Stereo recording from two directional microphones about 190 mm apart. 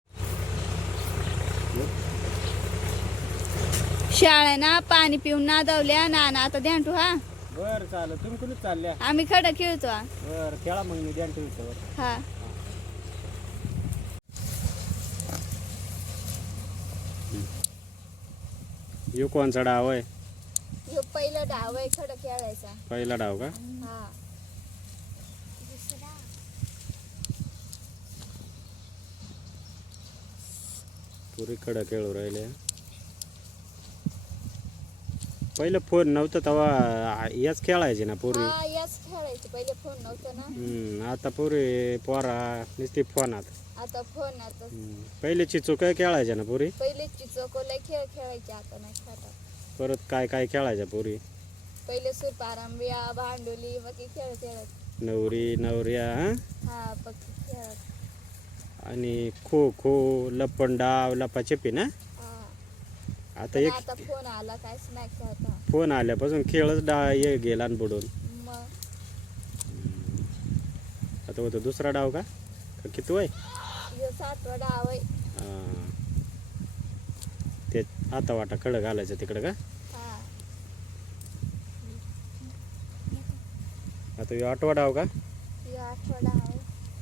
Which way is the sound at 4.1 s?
5° left (ahead or behind).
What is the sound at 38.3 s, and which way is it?
Speech, 20° right (ahead or behind).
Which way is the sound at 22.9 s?
Centre (ahead or behind).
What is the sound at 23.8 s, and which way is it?
Speech, 25° right (ahead or behind).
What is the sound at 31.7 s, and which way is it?
Speech, 5° right (ahead or behind).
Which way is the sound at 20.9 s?
20° right (ahead or behind).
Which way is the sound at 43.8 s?
20° right (ahead or behind).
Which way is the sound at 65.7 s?
5° right (ahead or behind).